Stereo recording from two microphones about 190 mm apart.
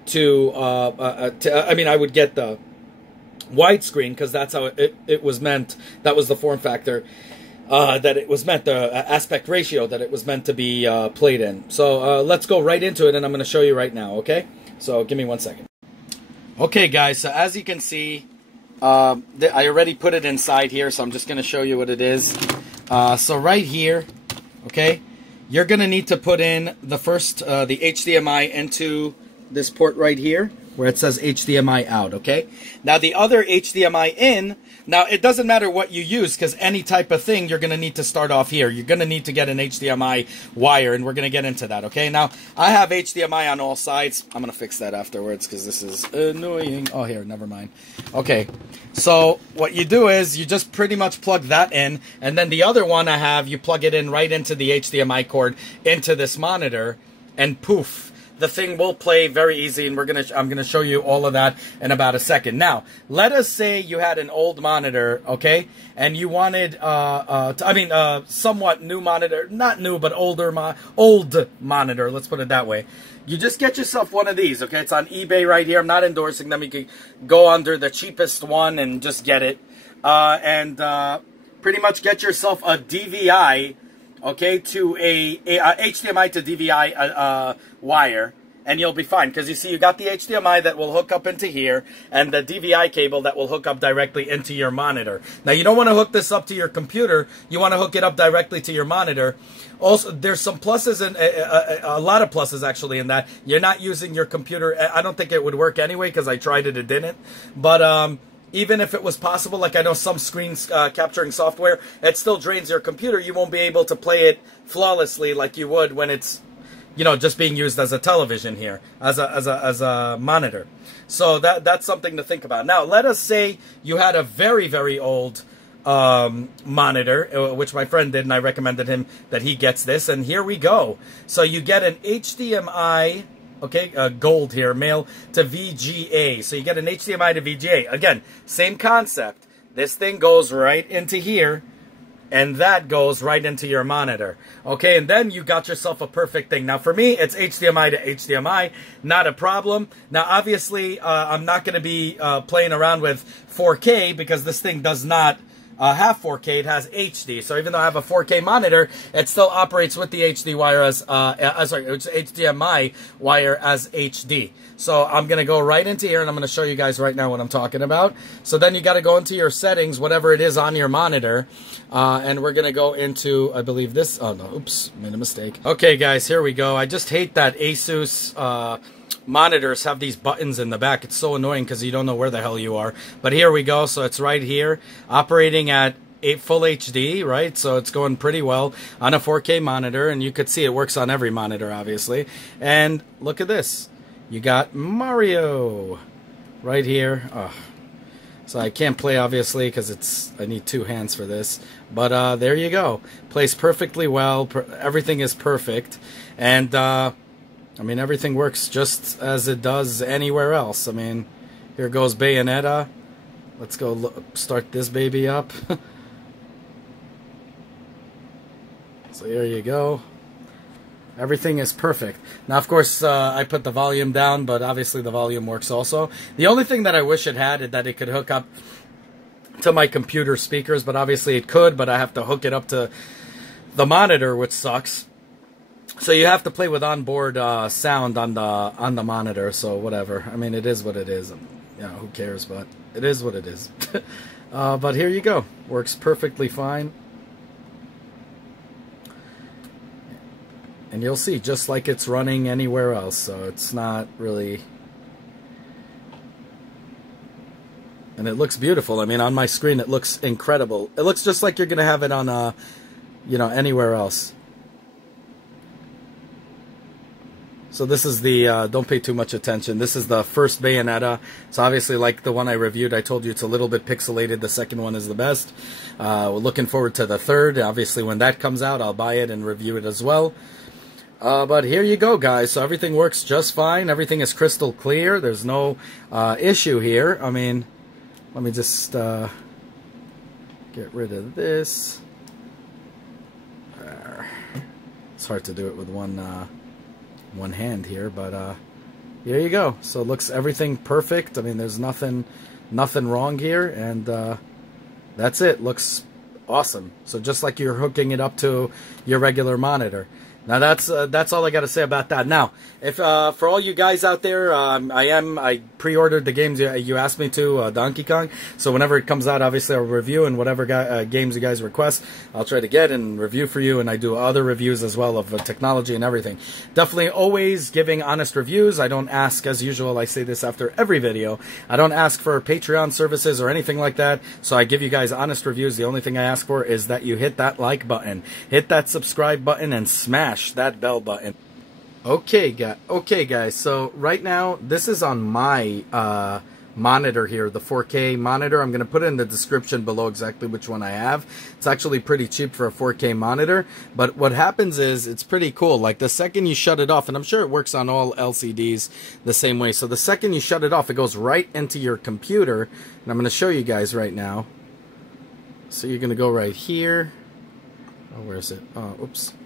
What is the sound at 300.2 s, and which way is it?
Speech, 15° left (ahead or behind).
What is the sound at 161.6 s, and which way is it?
A man's voice, 20° left (ahead or behind).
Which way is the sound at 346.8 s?
10° left (ahead or behind).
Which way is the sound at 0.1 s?
Centre (ahead or behind).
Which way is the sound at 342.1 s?
10° left (ahead or behind).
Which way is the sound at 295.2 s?
10° left (ahead or behind).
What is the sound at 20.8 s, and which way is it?
Speech, 45° left (ahead or behind).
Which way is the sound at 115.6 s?
20° left (ahead or behind).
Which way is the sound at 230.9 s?
10° left (ahead or behind).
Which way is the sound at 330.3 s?
Centre (ahead or behind).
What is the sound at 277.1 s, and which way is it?
Speech, 20° right (ahead or behind).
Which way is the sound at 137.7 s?
15° right (ahead or behind).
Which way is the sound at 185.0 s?
5° left (ahead or behind).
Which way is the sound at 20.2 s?
5° left (ahead or behind).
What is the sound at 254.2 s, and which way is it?
Speech, 10° left (ahead or behind).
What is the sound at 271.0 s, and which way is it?
Speech, 10° right (ahead or behind).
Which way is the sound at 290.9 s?
10° left (ahead or behind).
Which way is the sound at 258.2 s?
15° left (ahead or behind).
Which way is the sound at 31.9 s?
10° left (ahead or behind).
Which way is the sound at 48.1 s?
Centre (ahead or behind).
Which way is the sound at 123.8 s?
25° left (ahead or behind).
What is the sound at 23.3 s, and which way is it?
Speech, centre (ahead or behind).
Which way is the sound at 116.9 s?
5° left (ahead or behind).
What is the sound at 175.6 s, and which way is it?
Speech, centre (ahead or behind).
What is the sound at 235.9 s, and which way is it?
Speech, 10° left (ahead or behind).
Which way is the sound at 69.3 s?
25° right (ahead or behind).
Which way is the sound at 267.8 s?
15° left (ahead or behind).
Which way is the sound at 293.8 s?
10° left (ahead or behind).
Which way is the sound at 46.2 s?
Centre (ahead or behind).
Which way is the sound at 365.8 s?
15° left (ahead or behind).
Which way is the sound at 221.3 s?
15° right (ahead or behind).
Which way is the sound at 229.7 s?
10° left (ahead or behind).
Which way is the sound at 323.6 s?
15° right (ahead or behind).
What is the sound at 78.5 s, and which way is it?
Speech, 20° right (ahead or behind).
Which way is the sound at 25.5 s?
Centre (ahead or behind).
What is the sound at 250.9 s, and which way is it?
Speech, 10° left (ahead or behind).